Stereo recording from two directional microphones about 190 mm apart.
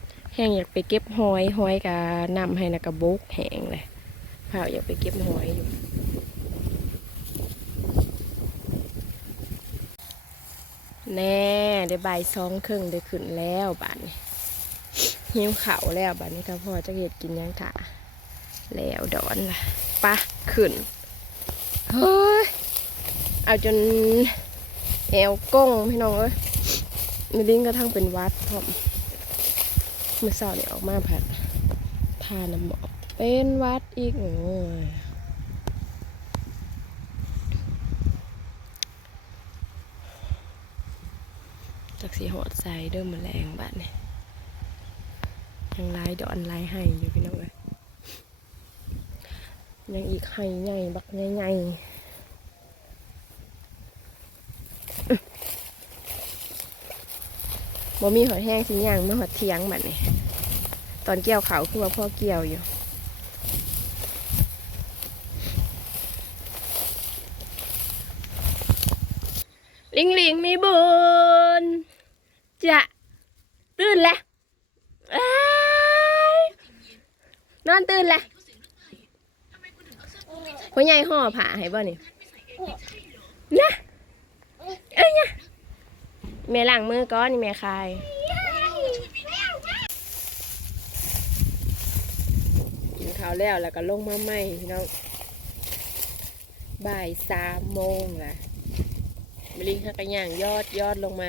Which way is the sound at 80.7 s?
15° right (ahead or behind).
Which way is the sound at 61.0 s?
15° right (ahead or behind).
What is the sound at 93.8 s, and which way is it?
Speech, 40° left (ahead or behind).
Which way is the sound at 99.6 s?
5° right (ahead or behind).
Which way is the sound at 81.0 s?
20° right (ahead or behind).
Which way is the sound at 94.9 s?
40° left (ahead or behind).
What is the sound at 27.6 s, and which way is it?
Speech, 15° right (ahead or behind).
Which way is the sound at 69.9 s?
Centre (ahead or behind).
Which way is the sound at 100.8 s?
45° left (ahead or behind).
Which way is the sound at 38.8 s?
10° right (ahead or behind).